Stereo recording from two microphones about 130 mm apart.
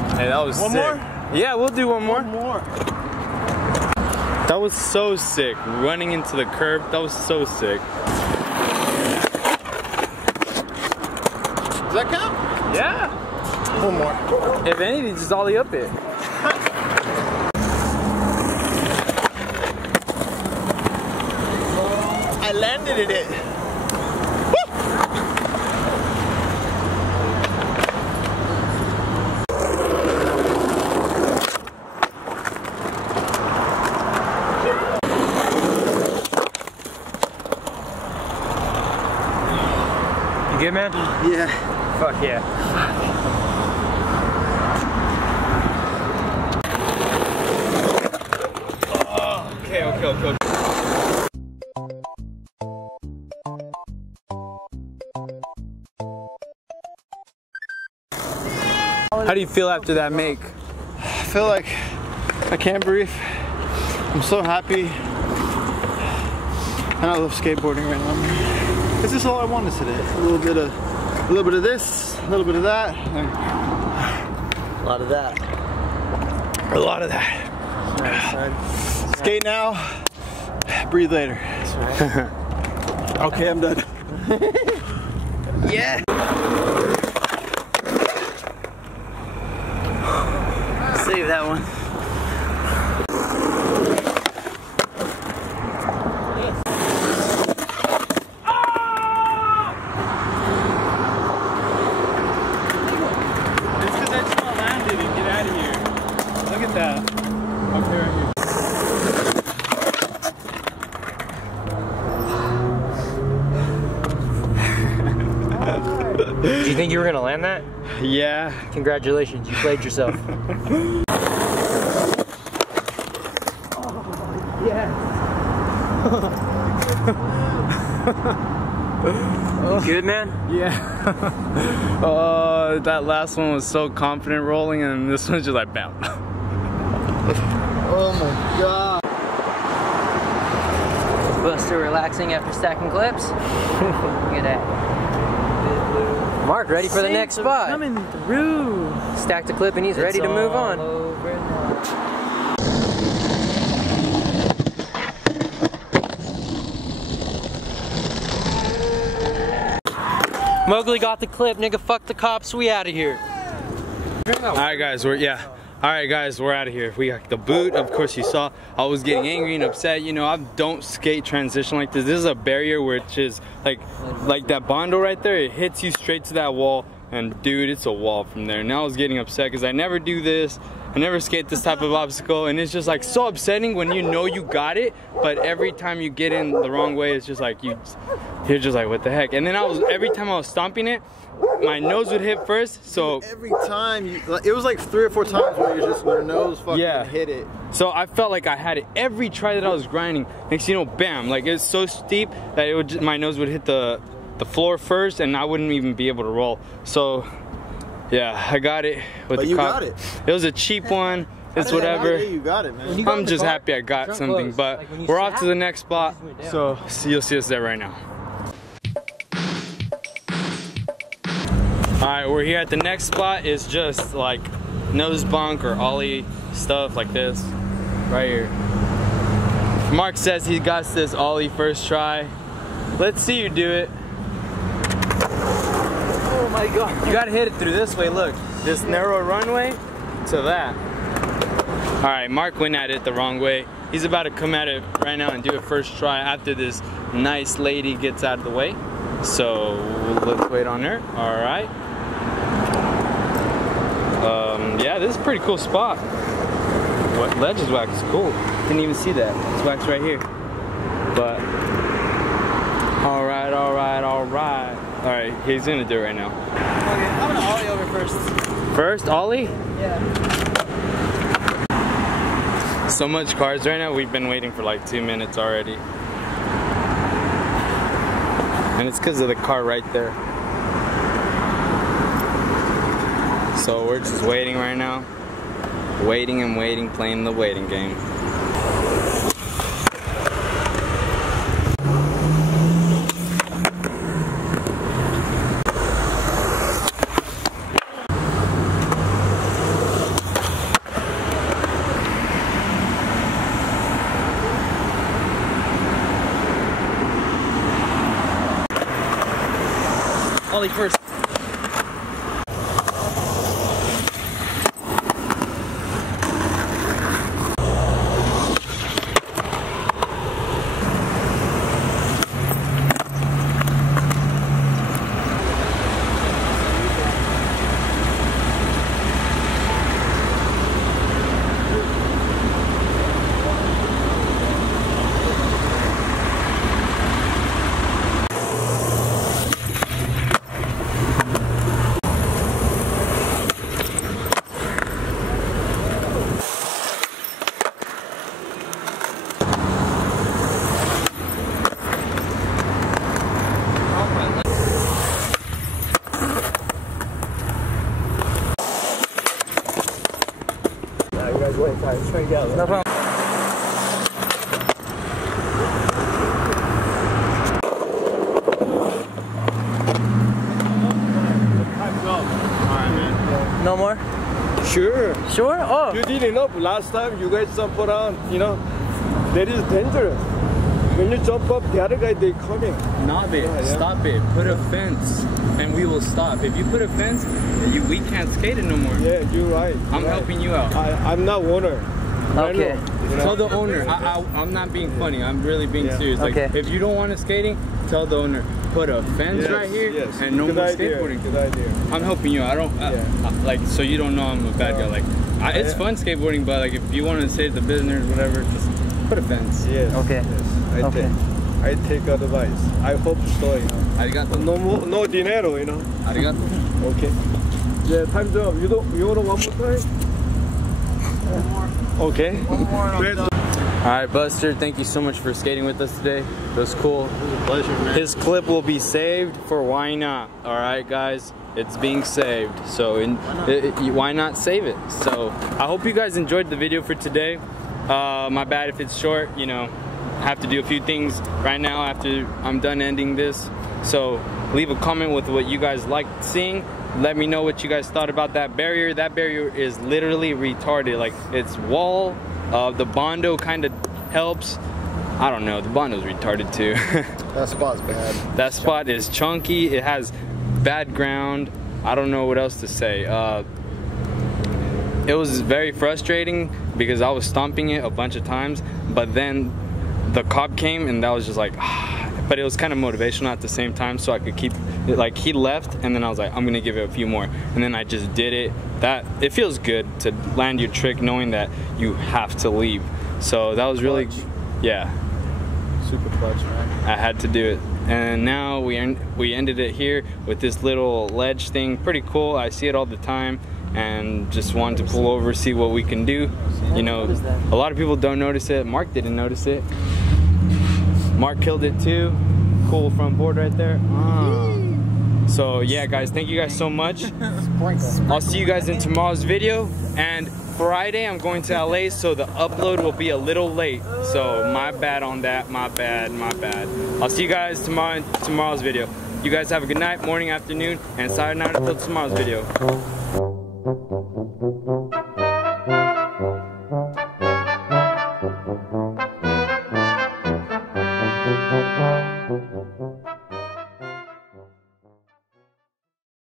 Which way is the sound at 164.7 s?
5° right (ahead or behind).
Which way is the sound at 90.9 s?
10° left (ahead or behind).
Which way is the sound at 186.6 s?
5° left (ahead or behind).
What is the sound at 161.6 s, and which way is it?
Speech, 5° right (ahead or behind).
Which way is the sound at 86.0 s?
10° right (ahead or behind).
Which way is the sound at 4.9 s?
5° left (ahead or behind).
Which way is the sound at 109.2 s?
15° left (ahead or behind).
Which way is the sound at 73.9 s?
10° left (ahead or behind).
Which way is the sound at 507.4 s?
25° right (ahead or behind).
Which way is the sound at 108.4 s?
20° right (ahead or behind).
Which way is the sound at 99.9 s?
25° right (ahead or behind).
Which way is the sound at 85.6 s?
Centre (ahead or behind).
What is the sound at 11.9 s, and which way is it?
Vehicle, centre (ahead or behind).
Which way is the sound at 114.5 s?
15° left (ahead or behind).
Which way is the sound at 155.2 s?
10° right (ahead or behind).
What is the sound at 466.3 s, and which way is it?
Speech, 5° left (ahead or behind).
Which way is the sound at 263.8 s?
10° left (ahead or behind).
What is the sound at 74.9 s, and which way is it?
Speech, 45° right (ahead or behind).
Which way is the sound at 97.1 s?
15° left (ahead or behind).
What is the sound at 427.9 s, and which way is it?
Speech, 15° left (ahead or behind).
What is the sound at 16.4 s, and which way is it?
Skateboard, 15° right (ahead or behind).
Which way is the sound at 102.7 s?
35° right (ahead or behind).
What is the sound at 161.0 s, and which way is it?
Speech, 15° left (ahead or behind).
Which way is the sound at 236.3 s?
20° right (ahead or behind).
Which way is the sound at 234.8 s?
20° right (ahead or behind).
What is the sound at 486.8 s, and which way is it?
Speech, 5° left (ahead or behind).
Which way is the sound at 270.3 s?
Centre (ahead or behind).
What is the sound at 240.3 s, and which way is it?
Speech, centre (ahead or behind).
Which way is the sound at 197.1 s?
10° right (ahead or behind).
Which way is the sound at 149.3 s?
20° right (ahead or behind).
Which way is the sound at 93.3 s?
20° right (ahead or behind).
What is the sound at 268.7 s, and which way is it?
Speech, 10° right (ahead or behind).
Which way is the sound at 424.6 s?
25° left (ahead or behind).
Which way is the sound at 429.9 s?
5° left (ahead or behind).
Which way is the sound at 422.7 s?
15° right (ahead or behind).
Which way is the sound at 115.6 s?
5° left (ahead or behind).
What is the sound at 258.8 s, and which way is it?
Speech, 15° left (ahead or behind).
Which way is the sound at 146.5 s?
20° right (ahead or behind).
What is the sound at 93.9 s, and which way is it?
Bird, centre (ahead or behind).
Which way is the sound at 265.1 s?
5° left (ahead or behind).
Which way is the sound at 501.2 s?
20° left (ahead or behind).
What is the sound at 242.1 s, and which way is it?
Speech, 10° right (ahead or behind).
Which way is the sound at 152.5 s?
20° right (ahead or behind).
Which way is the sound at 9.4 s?
10° left (ahead or behind).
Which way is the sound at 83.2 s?
20° left (ahead or behind).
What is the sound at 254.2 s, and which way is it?
Speech, 10° left (ahead or behind).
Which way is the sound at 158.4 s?
Centre (ahead or behind).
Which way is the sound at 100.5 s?
40° right (ahead or behind).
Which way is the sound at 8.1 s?
Centre (ahead or behind).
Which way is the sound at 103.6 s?
Centre (ahead or behind).